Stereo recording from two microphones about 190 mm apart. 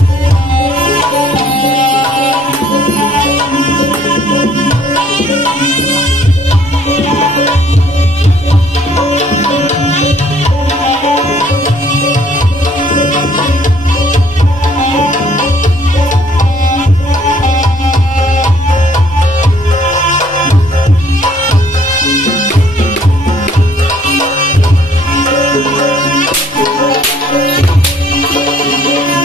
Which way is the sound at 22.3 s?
40° left (ahead or behind).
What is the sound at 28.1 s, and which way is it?
Music, 45° left (ahead or behind).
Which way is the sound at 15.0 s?
40° left (ahead or behind).